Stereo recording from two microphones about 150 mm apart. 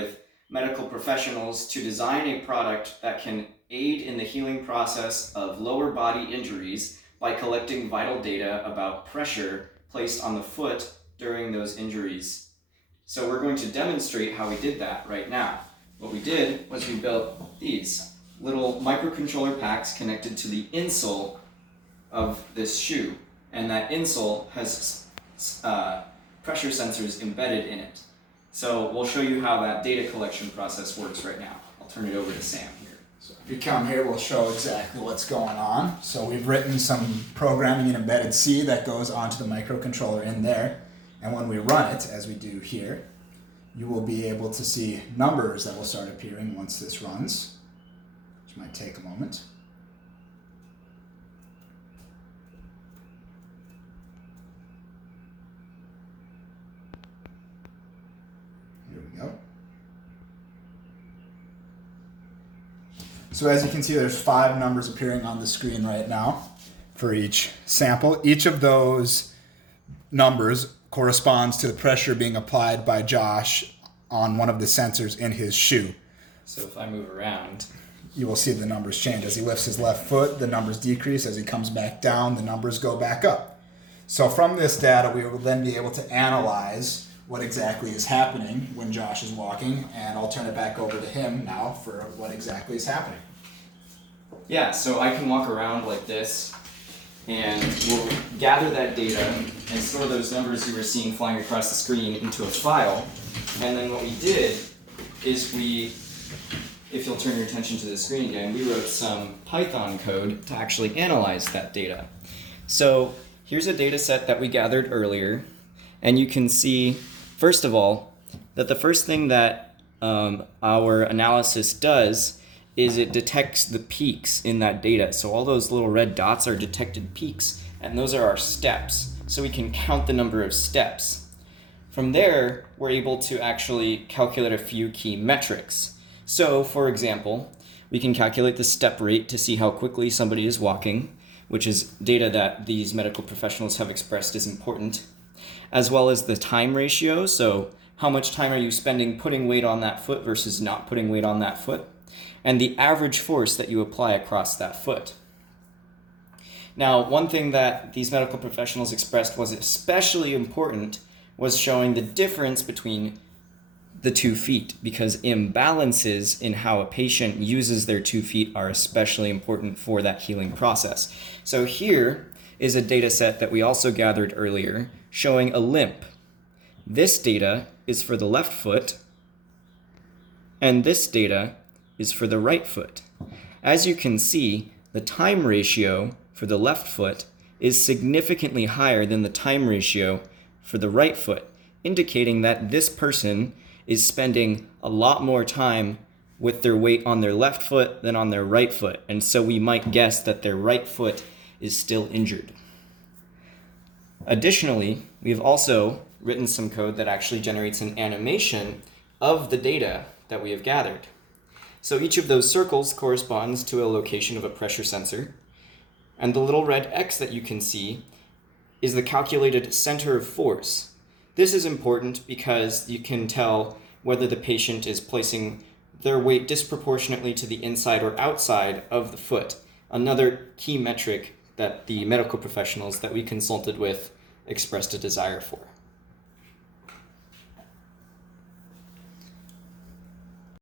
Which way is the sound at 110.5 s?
85° right.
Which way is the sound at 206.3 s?
35° right (ahead or behind).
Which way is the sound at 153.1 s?
35° right (ahead or behind).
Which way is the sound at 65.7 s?
40° right (ahead or behind).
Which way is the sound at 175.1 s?
60° right (ahead or behind).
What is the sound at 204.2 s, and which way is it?
Speech, 65° right (ahead or behind).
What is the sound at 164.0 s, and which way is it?
Speech, 70° right (ahead or behind).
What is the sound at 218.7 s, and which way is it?
Speech, 35° right (ahead or behind).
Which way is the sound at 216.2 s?
35° right (ahead or behind).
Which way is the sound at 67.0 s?
90° right.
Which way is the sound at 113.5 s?
45° right (ahead or behind).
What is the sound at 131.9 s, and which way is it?
Speech, 45° right (ahead or behind).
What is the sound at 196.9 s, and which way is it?
Speech, 65° right (ahead or behind).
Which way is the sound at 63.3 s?
20° right (ahead or behind).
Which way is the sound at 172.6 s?
65° right (ahead or behind).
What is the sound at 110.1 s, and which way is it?
Speech, 70° right (ahead or behind).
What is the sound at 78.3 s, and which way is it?
Speech, 70° right (ahead or behind).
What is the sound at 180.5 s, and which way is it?
Speech, 65° right (ahead or behind).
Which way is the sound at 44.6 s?
20° right (ahead or behind).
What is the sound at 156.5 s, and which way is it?
Speech, 40° right (ahead or behind).